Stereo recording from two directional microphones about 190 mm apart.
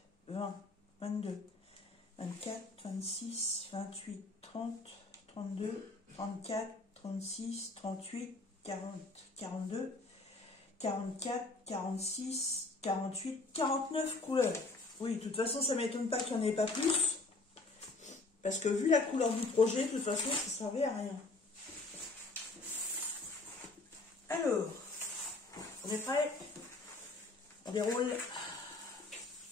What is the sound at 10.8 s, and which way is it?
Speech, 35° left (ahead or behind).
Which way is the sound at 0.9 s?
30° left (ahead or behind).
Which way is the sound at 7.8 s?
30° left (ahead or behind).